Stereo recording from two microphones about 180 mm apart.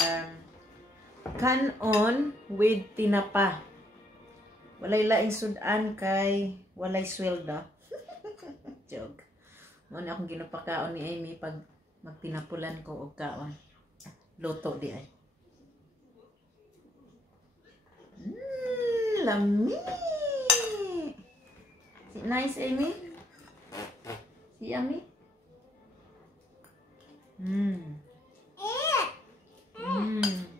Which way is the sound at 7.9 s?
15° right (ahead or behind).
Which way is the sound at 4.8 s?
15° right (ahead or behind).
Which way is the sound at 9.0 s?
10° right (ahead or behind).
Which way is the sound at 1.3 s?
15° right (ahead or behind).